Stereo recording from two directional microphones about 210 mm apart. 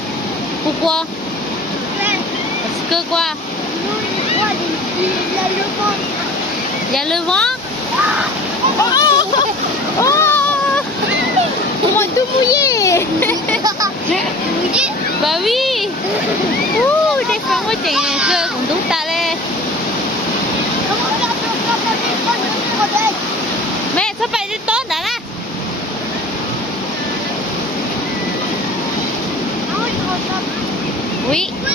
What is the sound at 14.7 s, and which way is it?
A child's voice, 5° right (ahead or behind).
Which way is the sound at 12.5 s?
15° left (ahead or behind).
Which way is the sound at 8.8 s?
15° left (ahead or behind).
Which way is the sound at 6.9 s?
5° left (ahead or behind).